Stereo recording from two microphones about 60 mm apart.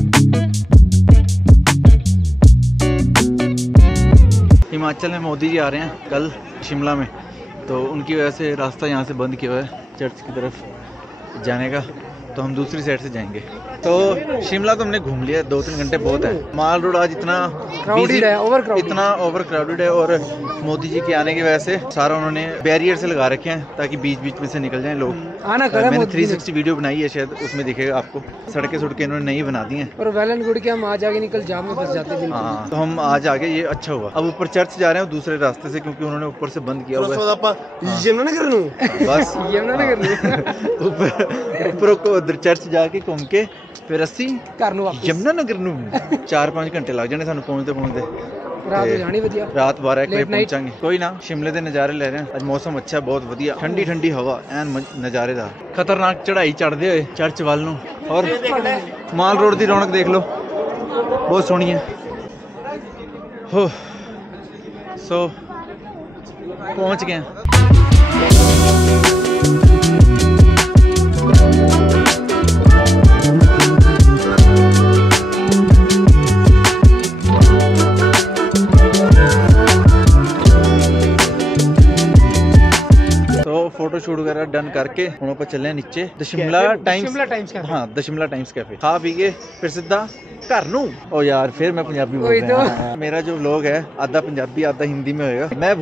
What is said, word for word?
हिमाचल में मोदी जी आ रहे हैं कल शिमला में, तो उनकी वजह से रास्ता यहाँ से बंद किया हुआ है चर्च की तरफ जाने का, तो हम दूसरी साइड से जाएंगे। तो शिमला तो हमने घूम लिया, दो तीन घंटे बहुत है। माल रोड आज इतना क्राउडेड है, ओवर क्राउडेड, इतना ओवर क्राउडेड है, और मोदी जी के आने की वजह से सारा उन्होंने बैरियर से लगा रखे हैं ताकि बीच बीच में से निकल जाएं लोग। आना मैंने थ्री सिक्सटी वीडियो बनाई है, शायद उसमें दिखेगा आपको। सड़कें सड़कें इन्होंने नई बना दी हैं, और वेल एंड गुड के हम आज आगे निकल जाम में फंस जाते हैं। हाँ, तो हम आज आगे, ये अच्छा हुआ। अब ऊपर चर्च जा रहे हैं दूसरे रास्ते से, क्योंकि उन्होंने ऊपर से बंद किया हुआ है। बस ऊपर चर्च जाके घूम के फिर अस्सी यमुना नगर नूं चार पाँच घंटे लग जाने सानू पहुंचते पहुंचते। रात जानी वधिया, रात बारह एक बजे पहुंचांगे। कोई ना, शिमले के नज़ारे ले रहे हैं। आज मौसम अच्छा है, बहुत वधिया, ठंडी ठंडी हवा, एन नज़ारेदार। खतरनाक चढ़ाई चढ़ते हुए चर्च वाल नूं, और माल रोड की रौनक देख लो, बहुत सोहनी है। हो सो पहुंच गए। फोटो शूट वगैरह डन करके हम ऊपर चले नीचे द शिमला टाइम्स, हाँ द शिमला टाइम्स कैफे। खा पी के फिर सीधा घर नूं। ओ यार, फिर मैं पंजाबी बोल रहा हूं। मेरा जो व्लॉग है आधा पंजाबी आधा हिंदी में होएगा। मैं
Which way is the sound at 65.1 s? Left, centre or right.
Centre.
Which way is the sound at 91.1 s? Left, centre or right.
Right.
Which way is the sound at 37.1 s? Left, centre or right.
Right.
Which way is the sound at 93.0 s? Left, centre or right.
Centre.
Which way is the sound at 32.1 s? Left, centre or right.
Centre.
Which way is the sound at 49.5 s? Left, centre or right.
Centre.